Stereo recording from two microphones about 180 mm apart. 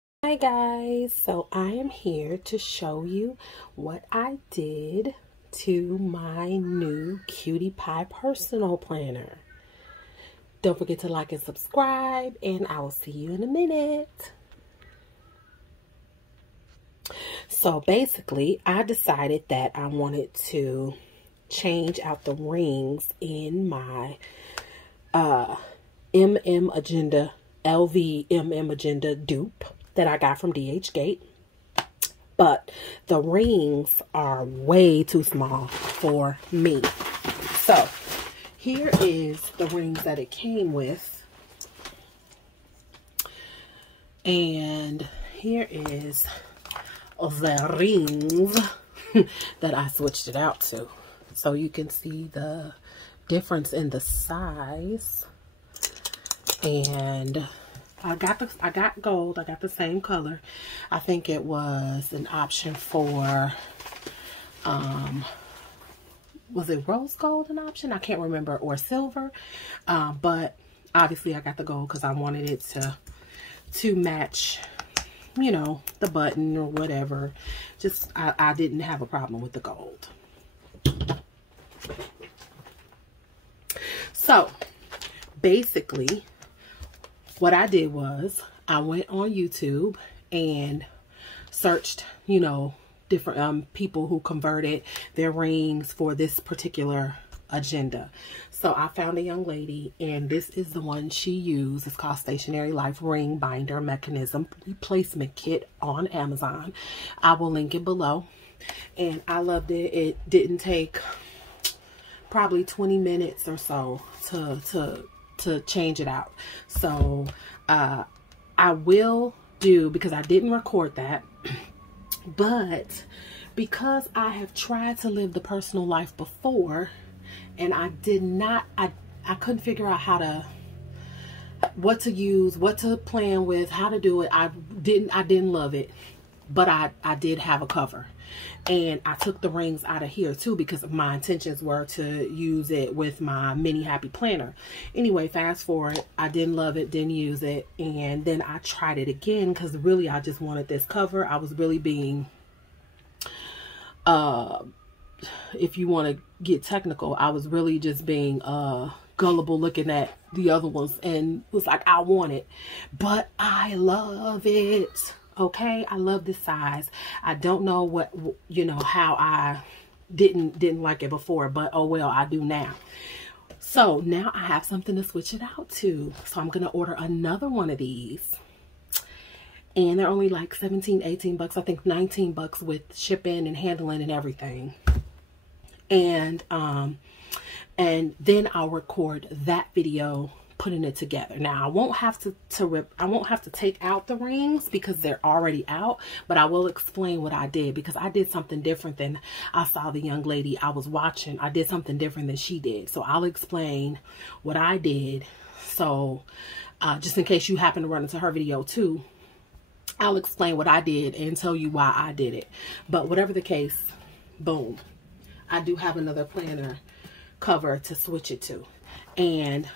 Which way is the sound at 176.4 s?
40° left (ahead or behind).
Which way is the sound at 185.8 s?
40° left (ahead or behind).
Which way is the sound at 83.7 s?
55° left (ahead or behind).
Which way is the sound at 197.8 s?
35° left (ahead or behind).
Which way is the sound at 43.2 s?
35° left (ahead or behind).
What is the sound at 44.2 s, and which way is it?
Speech, 35° left (ahead or behind).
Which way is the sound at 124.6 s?
45° left (ahead or behind).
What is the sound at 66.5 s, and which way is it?
Speech, 45° left (ahead or behind).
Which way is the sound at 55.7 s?
15° left (ahead or behind).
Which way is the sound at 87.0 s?
40° left (ahead or behind).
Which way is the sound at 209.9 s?
40° left (ahead or behind).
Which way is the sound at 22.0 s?
45° left (ahead or behind).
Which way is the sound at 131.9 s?
40° left (ahead or behind).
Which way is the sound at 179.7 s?
35° left (ahead or behind).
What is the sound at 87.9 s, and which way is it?
Speech, 35° left (ahead or behind).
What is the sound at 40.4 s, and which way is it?
Speech, 45° left (ahead or behind).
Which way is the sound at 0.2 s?
40° left (ahead or behind).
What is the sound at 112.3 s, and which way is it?
Speech, 40° left (ahead or behind).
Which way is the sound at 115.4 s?
35° left (ahead or behind).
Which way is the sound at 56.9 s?
30° left (ahead or behind).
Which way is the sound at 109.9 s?
40° left (ahead or behind).